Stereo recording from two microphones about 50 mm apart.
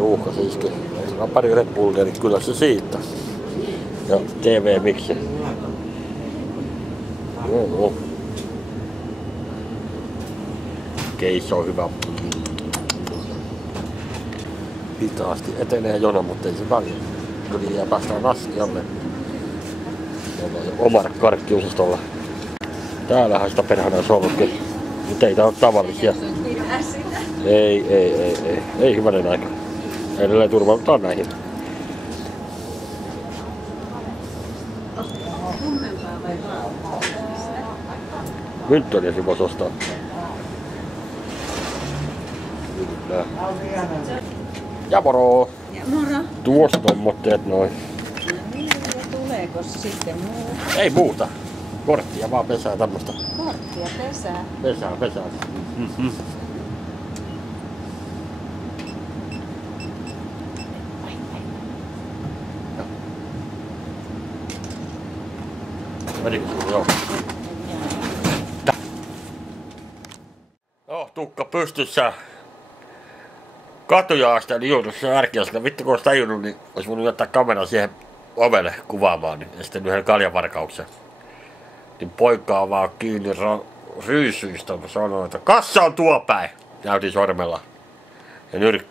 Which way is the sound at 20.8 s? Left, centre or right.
Centre.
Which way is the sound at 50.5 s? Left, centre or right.
Centre.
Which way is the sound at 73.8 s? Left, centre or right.
Centre.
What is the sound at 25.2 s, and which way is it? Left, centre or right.
Speech, centre.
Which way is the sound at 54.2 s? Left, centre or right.
Centre.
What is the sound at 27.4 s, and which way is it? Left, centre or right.
Speech, left.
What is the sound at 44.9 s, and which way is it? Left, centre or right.
Speech, centre.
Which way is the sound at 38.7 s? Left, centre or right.
Left.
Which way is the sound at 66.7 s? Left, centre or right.
Centre.